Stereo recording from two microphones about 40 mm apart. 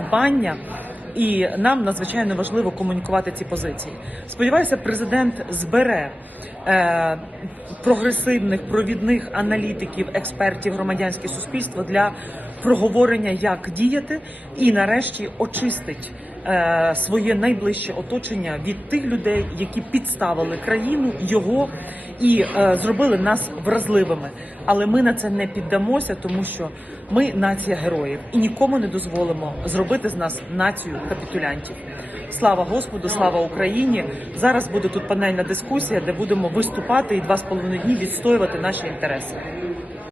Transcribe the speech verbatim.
кампанія. І нам надзвичайно важливо комунікувати ці позиції. Сподіваюся, президент збере е, прогресивних, провідних аналітиків, експертів, громадянське суспільство для проговорення, як діяти, і нарешті очистить е, своє найближче оточення від тих людей, які підставили країну, його і е, зробили нас вразливими. Але ми на це не піддамося, тому що ми нація героїв і нікому не дозволимо зробити з нас націю капітулянтів. Слава Господу, слава Україні! Зараз буде тут панельна дискусія, де будемо виступати і два з половиною дні відстоювати наші інтереси.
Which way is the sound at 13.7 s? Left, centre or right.
Right.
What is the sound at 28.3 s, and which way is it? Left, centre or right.
A woman's voice, right.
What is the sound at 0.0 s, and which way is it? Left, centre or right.
A woman's voice, right.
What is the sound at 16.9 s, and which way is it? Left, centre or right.
Speech, right.